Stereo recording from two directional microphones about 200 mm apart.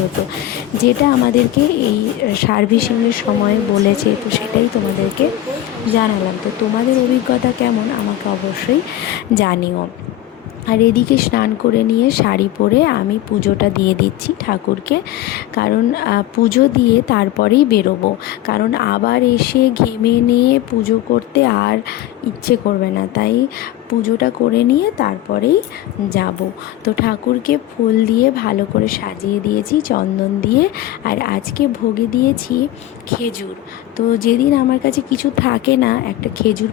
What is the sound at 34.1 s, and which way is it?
Speech, 45° left (ahead or behind).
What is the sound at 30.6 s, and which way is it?
Speech, 50° left (ahead or behind).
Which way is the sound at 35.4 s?
55° left (ahead or behind).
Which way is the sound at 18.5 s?
50° left (ahead or behind).